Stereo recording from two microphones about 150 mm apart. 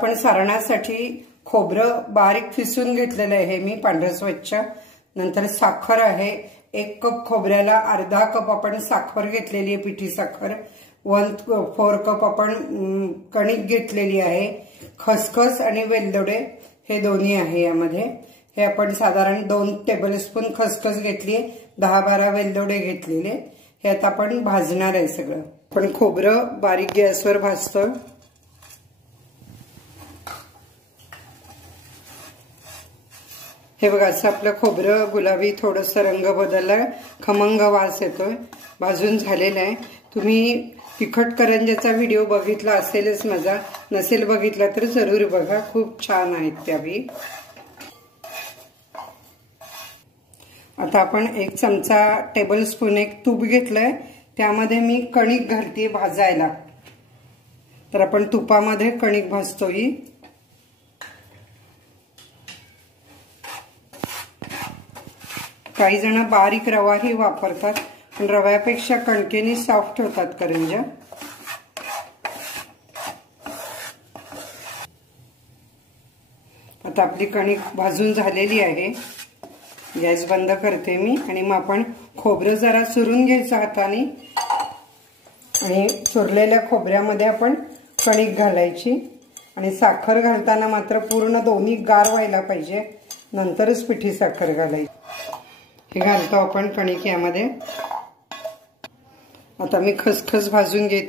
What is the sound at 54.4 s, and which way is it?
A woman's voice, 60° left (ahead or behind).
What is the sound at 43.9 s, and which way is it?
A woman's voice, 65° left (ahead or behind).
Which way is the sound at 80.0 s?
60° left (ahead or behind).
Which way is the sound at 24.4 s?
50° left (ahead or behind).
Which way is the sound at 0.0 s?
50° left (ahead or behind).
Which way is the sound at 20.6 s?
55° left (ahead or behind).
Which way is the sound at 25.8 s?
65° left (ahead or behind).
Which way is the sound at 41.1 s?
65° left (ahead or behind).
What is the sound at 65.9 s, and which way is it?
Speech, 50° left (ahead or behind).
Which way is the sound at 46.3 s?
50° left (ahead or behind).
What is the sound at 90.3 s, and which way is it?
Speech, 50° left (ahead or behind).